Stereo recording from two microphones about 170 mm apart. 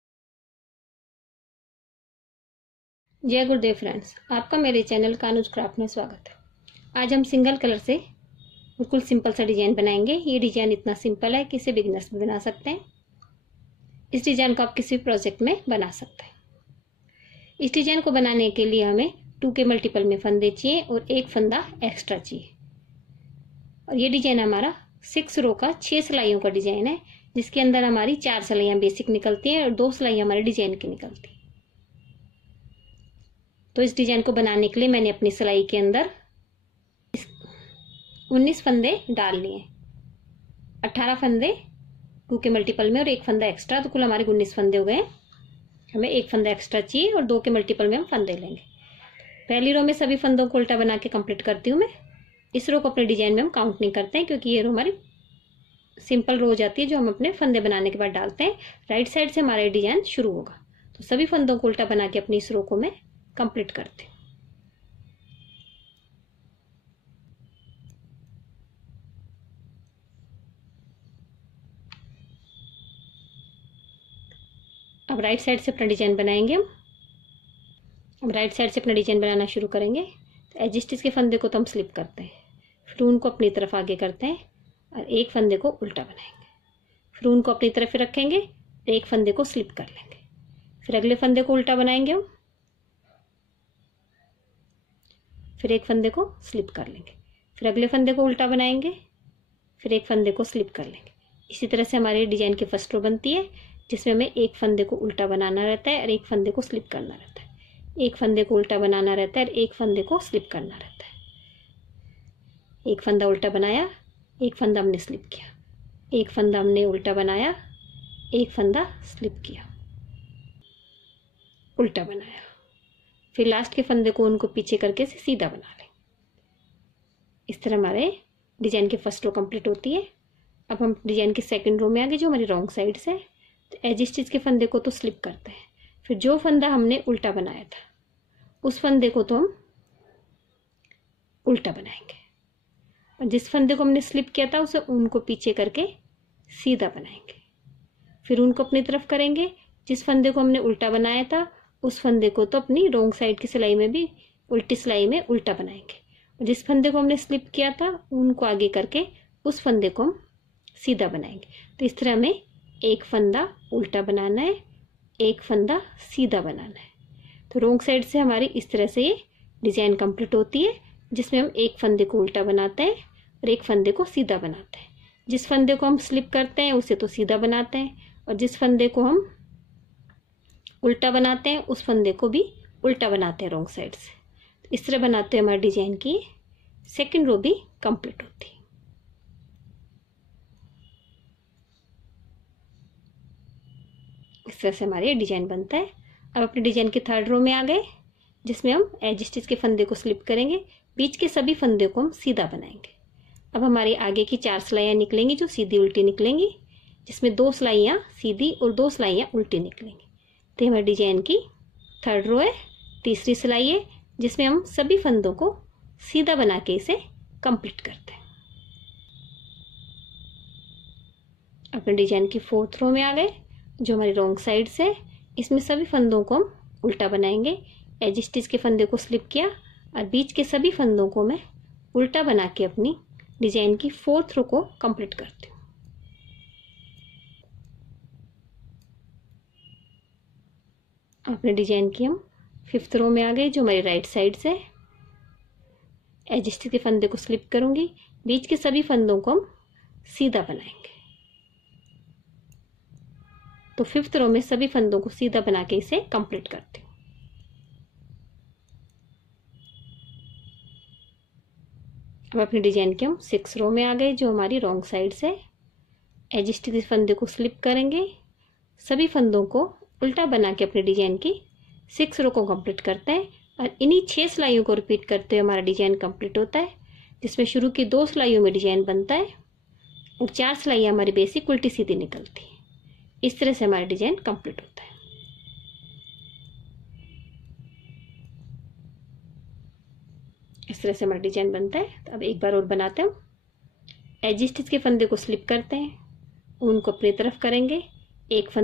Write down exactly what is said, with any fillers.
जय गुरुदेव फ्रेंड्स, आपका मेरे चैनल कानूज क्राफ्ट में स्वागत है। आज हम सिंगल कलर से बिल्कुल सिंपल सा डिजाइन बनाएंगे। ये डिजाइन इतना सिंपल है कि इसे बिगिनर्स भी बना सकते हैं। इस डिजाइन को आप किसी भी प्रोजेक्ट में बना सकते हैं। इस डिजाइन को बनाने के लिए हमें टू के मल्टीपल में फंदे चाहिए और एक फंदा एक्स्ट्रा चाहिए। और ये डिजाइन हमारा सिक्स रो का छह सिलाइयों का डिजाइन है, जिसके अंदर हमारी चार सिलाइयां बेसिक निकलती हैं और दो सिलाइयां हमारे डिजाइन की निकलती है। तो इस डिजाइन को बनाने के लिए मैंने अपनी सिलाई के अंदर उन्नीस फंदे डाल लिए, अठारह फंदे टू के मल्टीपल में और एक फंदा एक्स्ट्रा, तो कुल हमारे उन्नीस फंदे हो गए। हमें एक फंदा एक्स्ट्रा चाहिए और दो के मल्टीपल में हम फंदे लेंगे। पहली रो में सभी फंदों को उल्टा बना के कंप्लीट करती हूँ मैं। इस रो को अपने डिजाइन में हम काउंट नहीं करते हैं, क्योंकि ये रो हमारी सिंपल रो हो जाती है जो हम अपने फंदे बनाने के बाद डालते हैं। राइट साइड से हमारा डिजाइन शुरू होगा, तो सभी फंदों को उल्टा बना के अपनी इस रो को मैं कंप्लीट करते हैं। अब राइट साइड से अपना डिजाइन बनाएंगे हम। अब राइट साइड से अपना डिजाइन बनाना शुरू करेंगे। तो एज स्टिच के फंदे को तो हम स्लिप करते हैं, फिर उनको अपनी तरफ आगे करते हैं और एक फंदे को उल्टा बनाएंगे, फिर उनको अपनी तरफ रखेंगे, एक फंदे को स्लिप कर लेंगे, फिर अगले फंदे को उल्टा बनाएंगे हम, फिर एक फंदे को स्लिप कर लेंगे, फिर अगले फंदे को उल्टा बनाएंगे, फिर एक फंदे को स्लिप कर लेंगे। इसी तरह से हमारे डिजाइन की फर्स्ट रो बनती है, जिसमें हमें एक फंदे को उल्टा बनाना रहता है और एक फंदे को स्लिप करना रहता है, एक फंदे को उल्टा बनाना रहता है और एक फंदे को स्लिप करना रहता है। एक फंदा उल्टा बनाया, एक फंदा हमने स्लिप किया, एक फंदा हमने उल्टा बनाया, एक फंदा स्लिप किया, उल्टा बनाया, फिर लास्ट के फंदे को उनको पीछे करके से सीधा बना लें। इस तरह हमारे डिजाइन की फर्स्ट रो कंप्लीट होती है। अब हम डिजाइन की सेकंड रो में आ गए, जो हमारी रॉन्ग साइड से। तो एज स्टिच के फंदे को तो स्लिप करते हैं, फिर जो फंदा हमने उल्टा बनाया था उस फंदे को तो हम उल्टा बनाएंगे, और जिस फंदे को हमने स्लिप किया था उसे उनको पीछे करके सीधा बनाएंगे, फिर उनको अपनी तरफ करेंगे। जिस फंदे को हमने उल्टा बनाया था उस फंदे को तो अपनी रॉन्ग साइड की सिलाई में भी उल्टी सिलाई में उल्टा बनाएंगे, और जिस फंदे को हमने स्लिप किया था उनको आगे करके उस फंदे को हम सीधा बनाएंगे। तो इस तरह हमें एक फंदा उल्टा बनाना है, एक फंदा सीधा बनाना है। तो रॉन्ग साइड से हमारी इस तरह से ये डिजाइन कंप्लीट होती है, जिसमें हम एक फंदे को उल्टा बनाते हैं और एक फंदे को सीधा बनाते हैं। जिस फंदे को हम स्लिप करते हैं उसे तो सीधा बनाते हैं, और जिस फंदे को हम उल्टा बनाते हैं उस फंदे को भी उल्टा बनाते हैं रॉन्ग साइड से। तो इस तरह बनाते हैं हमारे डिजाइन की सेकंड रो भी कंप्लीट होती है। इस तरह से हमारे डिजाइन बनता है। अब अपने डिजाइन की थर्ड रो में आ गए, जिसमें हम एज स्टिच के फंदे को स्लिप करेंगे, बीच के सभी फंदे को हम सीधा बनाएंगे। अब हमारी आगे की चार सिलाइयां निकलेंगी जो सीधी उल्टी निकलेंगी, जिसमें दो सिलाइयां सीधी और दो सिलाइयां उल्टी निकलेंगी। तो हमारे डिजाइन की थर्ड रो है, तीसरी सिलाई है, जिसमें हम सभी फंदों को सीधा बना के इसे कंप्लीट करते हैं। अपने डिजाइन की फोर्थ रो में आ गए, जो हमारी रॉन्ग साइड से। इसमें सभी फंदों को हम उल्टा बनाएंगे। एज स्टिच के फंदे को स्लिप किया और बीच के सभी फंदों को मैं उल्टा बना के अपनी डिजाइन की फोर्थ रो को कंप्लीट करती हूँ। अपने डिजाइन की हम फिफ्थ रो में आ गए, जो हमारी राइट साइड से। एज स्टिच के फंदे को स्लिप करूंगी, बीच के सभी फंदों को हम सीधा बनाएंगे। तो फिफ्थ रो में सभी फंदों को सीधा बना के इसे कंप्लीट करती हूँ। अब अपने डिजाइन के हम सिक्स रो में आ गए, जो हमारी रॉन्ग साइड से। एज स्टिच के फंदे को स्लिप करेंगे, सभी फंदों को उल्टा बना के अपने डिजाइन की सिक्स रो को कंप्लीट करते हैं, और इन्हीं छह सिलाइयों को रिपीट करते हुए हमारा डिजाइन कंप्लीट होता है, जिसमें शुरू की दो सिलाइयों में डिजाइन बनता है और चार सिलाइयां हमारी बेसिक उल्टी सीधी निकलती है। इस तरह से हमारा डिजाइन कंप्लीट होता है। इस तरह से हमारा डिजाइन बनता है। तो अब एक बार और बनाते हैं। एज स्टिच के फंदे को स्लिप करते हैं, उनको अपनी तरफ करेंगे, एक फंदे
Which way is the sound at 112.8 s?
45° right (ahead or behind).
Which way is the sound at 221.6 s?
45° right (ahead or behind).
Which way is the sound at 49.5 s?
50° right (ahead or behind).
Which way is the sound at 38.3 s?
55° right (ahead or behind).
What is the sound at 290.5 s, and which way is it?
A woman's voice, 45° right (ahead or behind).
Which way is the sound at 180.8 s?
45° right (ahead or behind).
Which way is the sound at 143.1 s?
45° right (ahead or behind).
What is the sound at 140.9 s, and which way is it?
Whispering, 45° right (ahead or behind).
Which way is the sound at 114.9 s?
45° right (ahead or behind).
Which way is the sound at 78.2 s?
45° right (ahead or behind).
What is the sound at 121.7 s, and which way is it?
A woman's voice, 45° right (ahead or behind).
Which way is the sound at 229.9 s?
45° right (ahead or behind).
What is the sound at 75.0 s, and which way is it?
Speech, 50° right (ahead or behind).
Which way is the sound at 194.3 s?
50° right (ahead or behind).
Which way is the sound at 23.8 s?
50° right (ahead or behind).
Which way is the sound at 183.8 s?
45° right (ahead or behind).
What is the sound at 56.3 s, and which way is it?
A woman's voice, 50° right (ahead or behind).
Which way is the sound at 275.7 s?
45° right (ahead or behind).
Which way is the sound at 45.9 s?
50° right (ahead or behind).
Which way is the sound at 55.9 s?
50° right (ahead or behind).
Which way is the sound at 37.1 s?
55° right (ahead or behind).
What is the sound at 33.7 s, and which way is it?
A woman's voice, 50° right (ahead or behind).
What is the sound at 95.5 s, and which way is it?
A woman's voice, 45° right (ahead or behind).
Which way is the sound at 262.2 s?
45° right (ahead or behind).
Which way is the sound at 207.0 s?
45° right (ahead or behind).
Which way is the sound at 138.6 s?
50° right (ahead or behind).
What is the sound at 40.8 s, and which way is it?
A woman's voice, 50° right (ahead or behind).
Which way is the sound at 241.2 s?
45° right (ahead or behind).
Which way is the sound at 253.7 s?
45° right (ahead or behind).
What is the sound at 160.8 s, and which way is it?
Speech, 45° right (ahead or behind).